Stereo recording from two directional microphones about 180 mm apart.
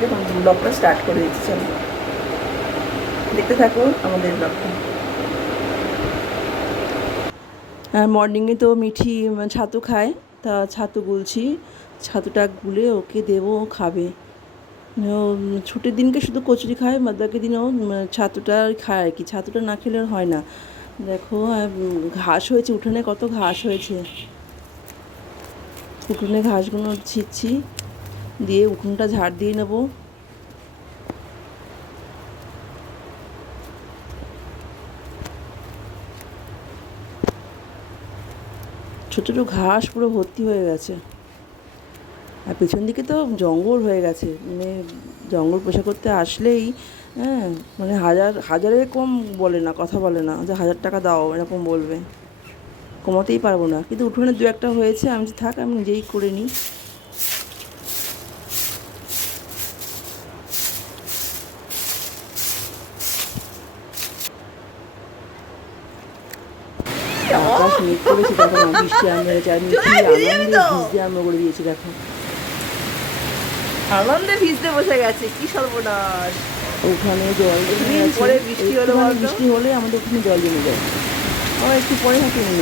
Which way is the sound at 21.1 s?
35° left (ahead or behind).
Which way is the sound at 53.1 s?
45° left (ahead or behind).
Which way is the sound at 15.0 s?
40° left (ahead or behind).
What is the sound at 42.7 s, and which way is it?
Speech, 45° left (ahead or behind).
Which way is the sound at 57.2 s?
15° left (ahead or behind).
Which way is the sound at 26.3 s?
40° left (ahead or behind).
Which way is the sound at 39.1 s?
40° left (ahead or behind).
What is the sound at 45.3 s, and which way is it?
Speech, 45° left (ahead or behind).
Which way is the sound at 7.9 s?
45° left (ahead or behind).